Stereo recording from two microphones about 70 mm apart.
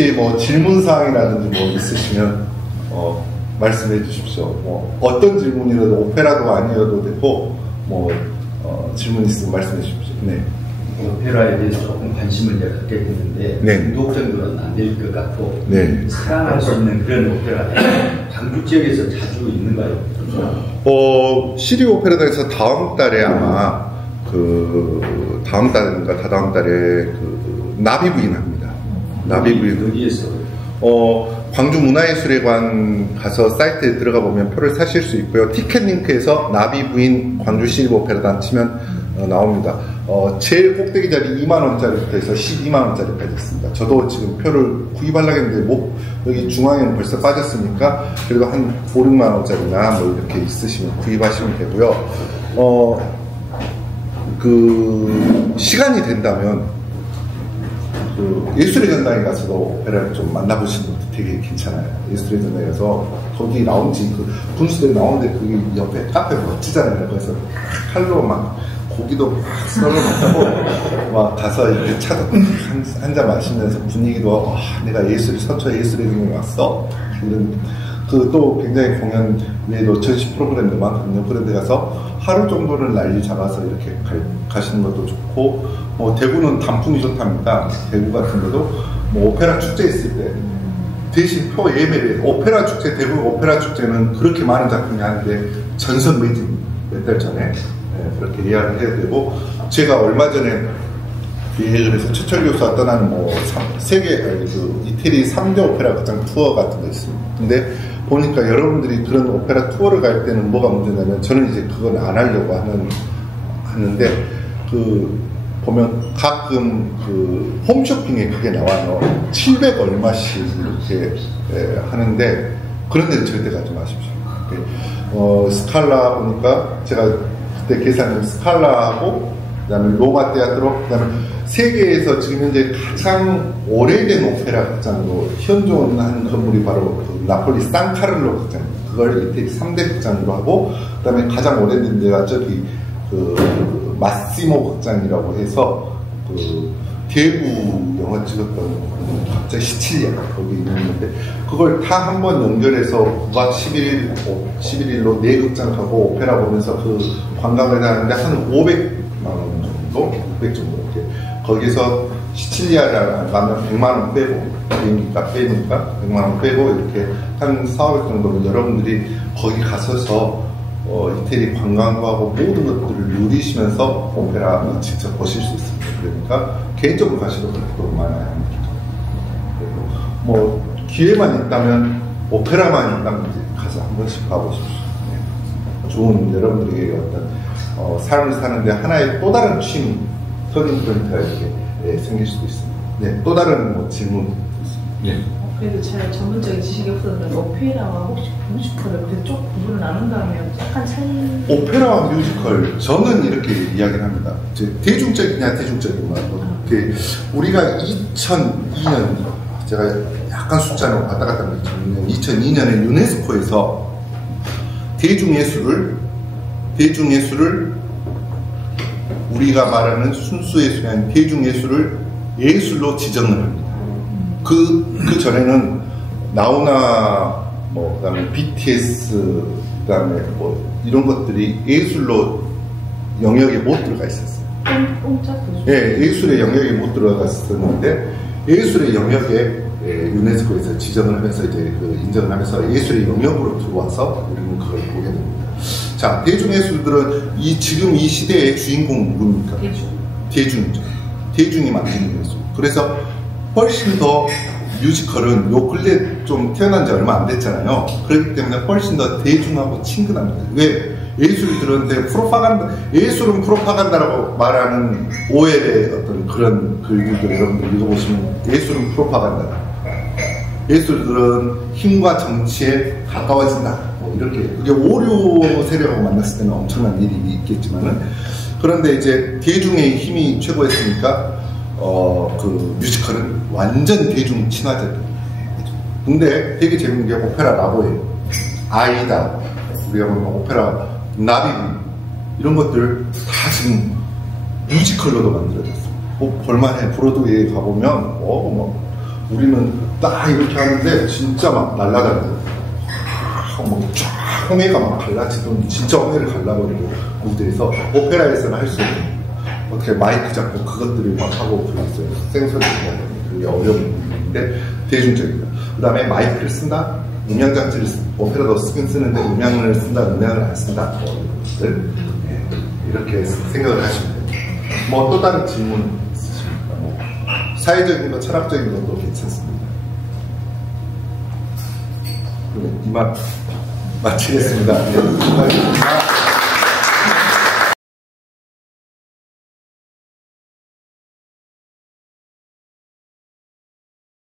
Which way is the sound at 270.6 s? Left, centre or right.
Centre.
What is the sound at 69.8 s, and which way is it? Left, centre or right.
Speech, left.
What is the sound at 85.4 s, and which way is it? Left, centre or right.
A man's voice, centre.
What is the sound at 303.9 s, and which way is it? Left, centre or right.
Speech, centre.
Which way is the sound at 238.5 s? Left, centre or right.
Centre.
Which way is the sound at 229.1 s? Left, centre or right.
Centre.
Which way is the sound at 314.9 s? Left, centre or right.
Centre.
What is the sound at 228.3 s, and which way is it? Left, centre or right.
A man's voice, centre.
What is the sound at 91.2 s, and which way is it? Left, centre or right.
A man's voice, centre.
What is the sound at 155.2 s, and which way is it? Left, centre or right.
A man's voice, centre.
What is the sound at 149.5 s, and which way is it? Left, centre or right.
A man's voice, centre.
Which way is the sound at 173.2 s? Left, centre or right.
Centre.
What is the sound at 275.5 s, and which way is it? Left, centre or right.
A man's voice, centre.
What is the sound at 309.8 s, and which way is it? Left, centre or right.
Speech, centre.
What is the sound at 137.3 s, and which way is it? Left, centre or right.
Speech, centre.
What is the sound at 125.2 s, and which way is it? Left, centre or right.
Speech, centre.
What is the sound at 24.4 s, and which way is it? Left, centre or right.
A man's voice, centre.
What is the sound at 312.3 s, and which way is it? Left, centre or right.
Speech, centre.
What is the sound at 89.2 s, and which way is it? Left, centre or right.
A man's voice, centre.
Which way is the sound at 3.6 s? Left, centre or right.
Centre.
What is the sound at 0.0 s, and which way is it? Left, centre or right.
A man's voice, centre.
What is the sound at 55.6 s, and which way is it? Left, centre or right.
A man's voice, centre.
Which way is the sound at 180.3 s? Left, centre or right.
Centre.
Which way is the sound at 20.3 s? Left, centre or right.
Centre.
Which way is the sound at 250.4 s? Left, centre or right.
Centre.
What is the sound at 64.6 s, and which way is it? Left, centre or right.
A man's voice, centre.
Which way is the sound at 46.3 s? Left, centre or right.
Centre.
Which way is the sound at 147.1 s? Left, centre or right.
Centre.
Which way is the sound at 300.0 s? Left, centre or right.
Centre.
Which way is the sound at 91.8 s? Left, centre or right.
Centre.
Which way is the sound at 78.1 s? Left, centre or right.
Centre.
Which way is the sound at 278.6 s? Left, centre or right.
Centre.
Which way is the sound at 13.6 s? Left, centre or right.
Centre.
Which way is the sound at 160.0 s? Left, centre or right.
Centre.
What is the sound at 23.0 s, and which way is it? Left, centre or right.
A man's voice, centre.